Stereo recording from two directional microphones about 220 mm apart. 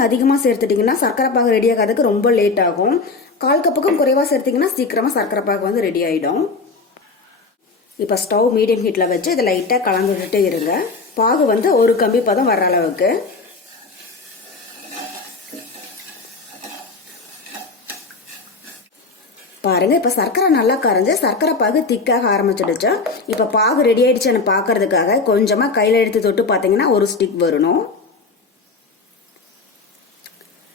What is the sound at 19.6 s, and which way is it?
A woman's voice, 45° left (ahead or behind).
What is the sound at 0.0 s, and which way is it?
A woman's voice, 45° left (ahead or behind).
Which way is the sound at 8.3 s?
45° left (ahead or behind).